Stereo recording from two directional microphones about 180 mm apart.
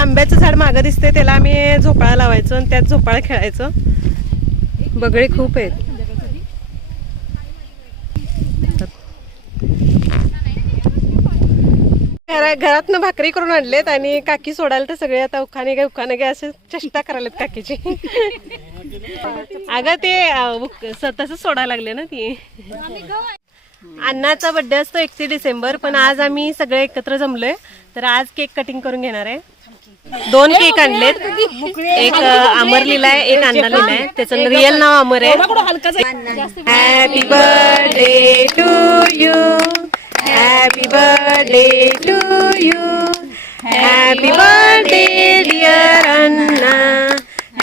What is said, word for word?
आंब्याचं झाड मागं दिसते त्याला आम्ही झोपाळा लावायचो आणि त्यात झोपाळा खेळायचो. बगळे खूप आहेत. घरातनं भाकरी करून आणलेत आणि काकी सोडायला तर सगळे आता उखाने गे उखाने गे असे चेष्टा करायलेत काकीची. अगं ते तसंच सोडायला लागले ना ती. अण्णाचा बर्थडे असतो एकतीस डिसेंबर पण आज आम्ही सगळे एकत्र जमलोय तर आज केक कटिंग करून घेणार आहे. दोन केक आणलेत. एक अमर लिहिलाय एक अण्णा लिहिलाय. त्याचं रिअल नाव अमर आहे. Happy birthday to you. Happy birthday to you. Happy birthday dear Anna.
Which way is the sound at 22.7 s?
50° right (ahead or behind).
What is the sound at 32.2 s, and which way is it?
A woman's voice, centre (ahead or behind).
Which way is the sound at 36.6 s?
10° left (ahead or behind).